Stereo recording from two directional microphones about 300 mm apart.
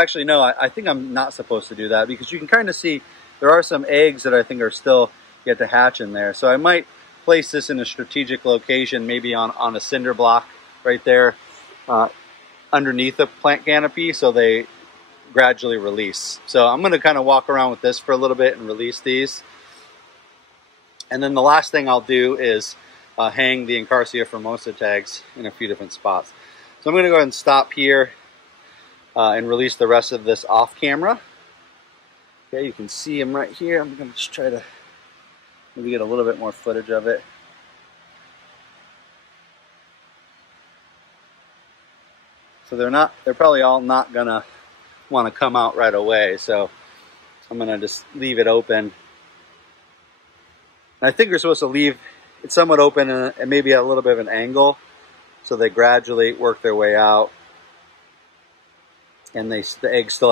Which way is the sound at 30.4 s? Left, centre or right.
Centre.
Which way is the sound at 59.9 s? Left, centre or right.
Centre.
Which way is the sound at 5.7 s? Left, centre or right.
Centre.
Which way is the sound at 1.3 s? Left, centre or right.
Right.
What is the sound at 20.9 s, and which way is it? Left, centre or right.
Speech, centre.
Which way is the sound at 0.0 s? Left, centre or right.
Centre.